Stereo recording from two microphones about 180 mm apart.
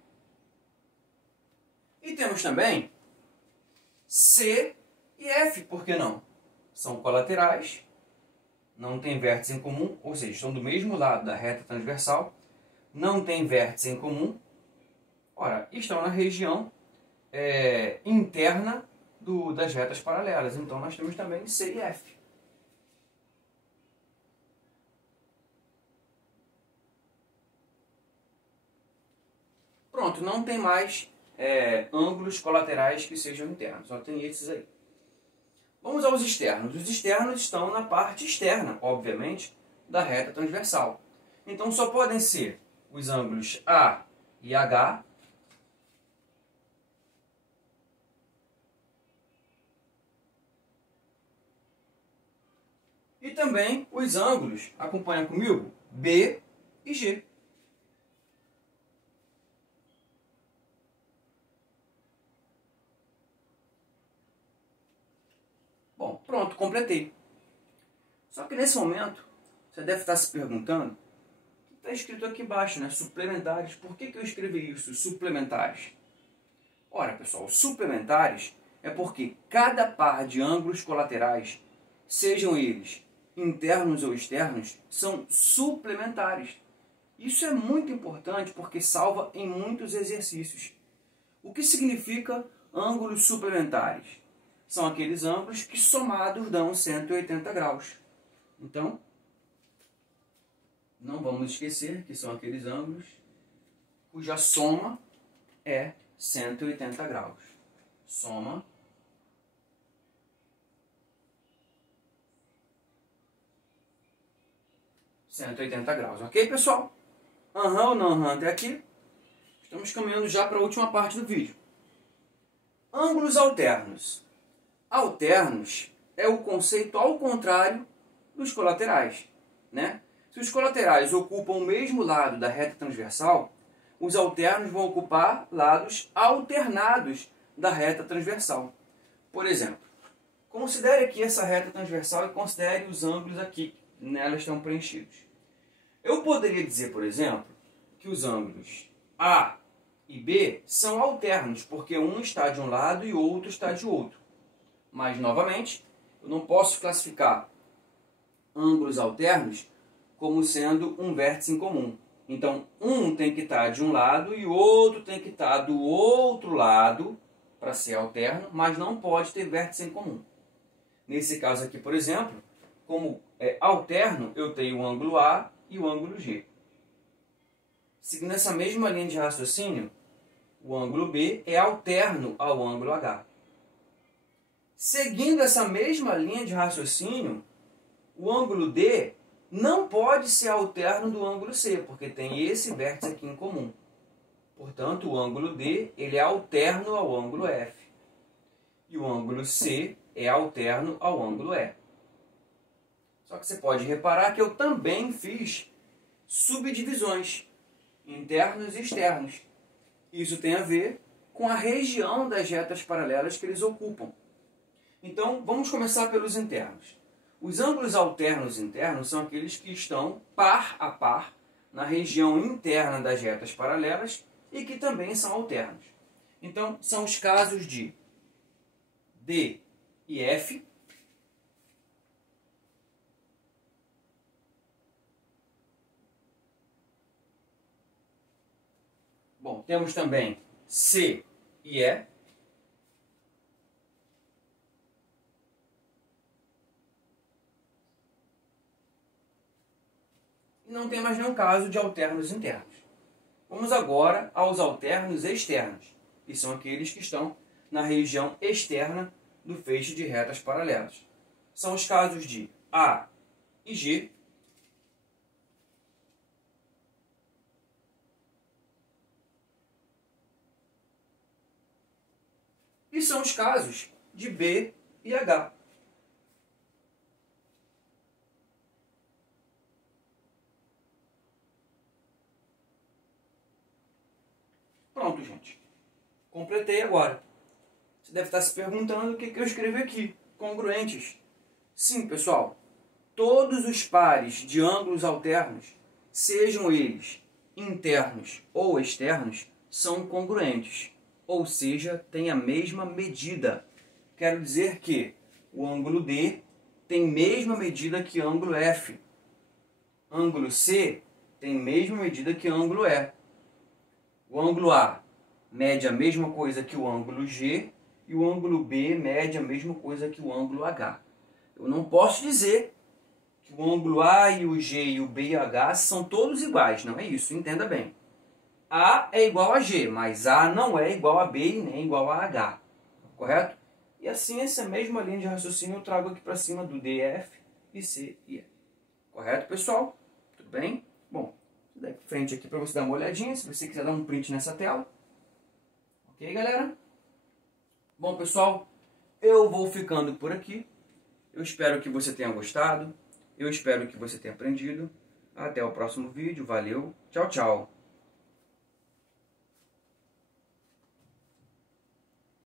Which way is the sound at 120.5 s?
35° right (ahead or behind).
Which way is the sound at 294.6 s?
15° right (ahead or behind).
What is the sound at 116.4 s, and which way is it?
Speech, 10° right (ahead or behind).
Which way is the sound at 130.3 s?
15° right (ahead or behind).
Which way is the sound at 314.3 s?
5° left (ahead or behind).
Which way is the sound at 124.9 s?
15° right (ahead or behind).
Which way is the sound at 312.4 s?
Centre (ahead or behind).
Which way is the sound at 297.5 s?
Centre (ahead or behind).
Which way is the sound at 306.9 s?
Centre (ahead or behind).